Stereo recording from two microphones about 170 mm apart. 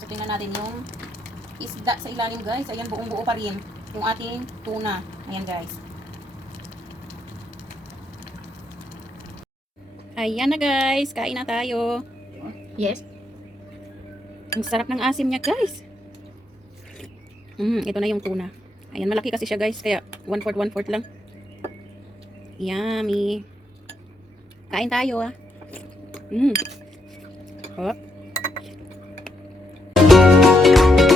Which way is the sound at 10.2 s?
Centre (ahead or behind).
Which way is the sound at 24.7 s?
Centre (ahead or behind).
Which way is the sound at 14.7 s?
Centre (ahead or behind).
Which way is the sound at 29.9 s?
Centre (ahead or behind).